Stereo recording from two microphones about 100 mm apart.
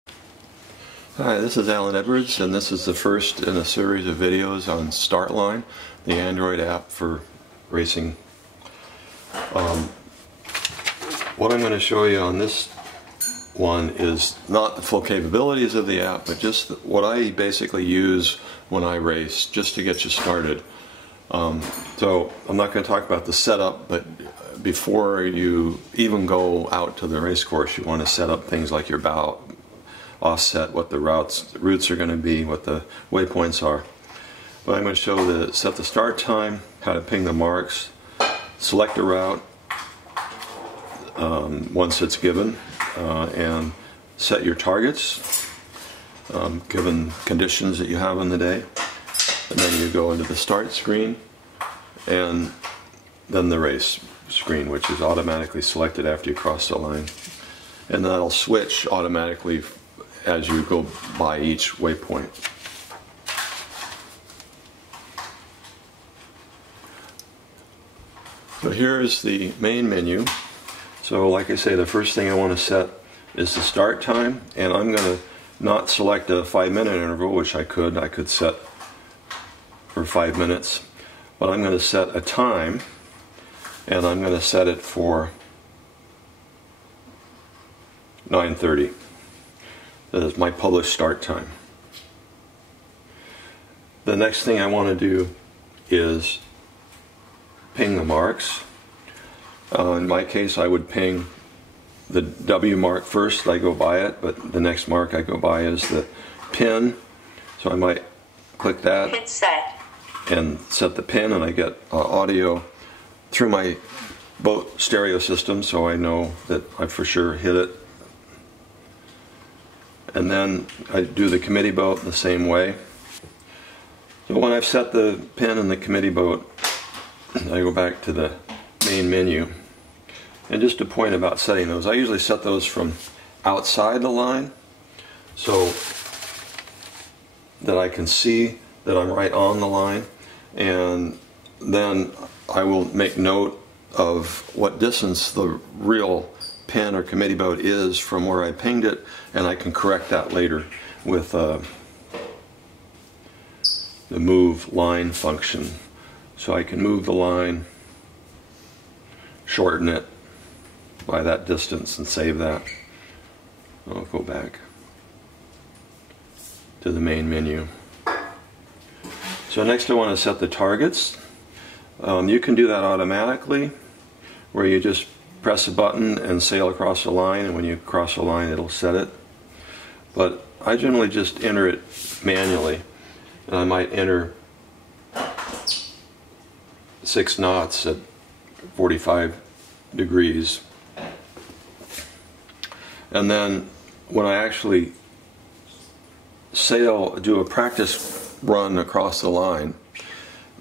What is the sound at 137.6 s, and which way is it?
Speech, 25° right (ahead or behind).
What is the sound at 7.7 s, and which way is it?
Speech, 30° right (ahead or behind).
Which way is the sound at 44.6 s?
30° right (ahead or behind).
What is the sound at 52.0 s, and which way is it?
Speech, 50° right (ahead or behind).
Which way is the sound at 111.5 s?
20° right (ahead or behind).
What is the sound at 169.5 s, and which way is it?
Speech, 15° right (ahead or behind).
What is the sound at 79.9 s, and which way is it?
Speech, 20° right (ahead or behind).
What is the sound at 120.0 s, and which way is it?
Speech, 20° right (ahead or behind).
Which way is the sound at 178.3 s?
20° right (ahead or behind).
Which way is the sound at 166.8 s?
15° right (ahead or behind).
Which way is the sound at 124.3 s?
20° right (ahead or behind).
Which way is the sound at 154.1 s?
20° right (ahead or behind).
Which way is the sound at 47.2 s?
40° right (ahead or behind).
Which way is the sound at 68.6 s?
45° right (ahead or behind).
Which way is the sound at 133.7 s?
35° right (ahead or behind).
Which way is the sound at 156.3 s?
20° right (ahead or behind).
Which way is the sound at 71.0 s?
20° right (ahead or behind).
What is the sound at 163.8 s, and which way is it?
Speech, 10° right (ahead or behind).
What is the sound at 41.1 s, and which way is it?
Speech, 30° right (ahead or behind).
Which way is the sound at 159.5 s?
20° right (ahead or behind).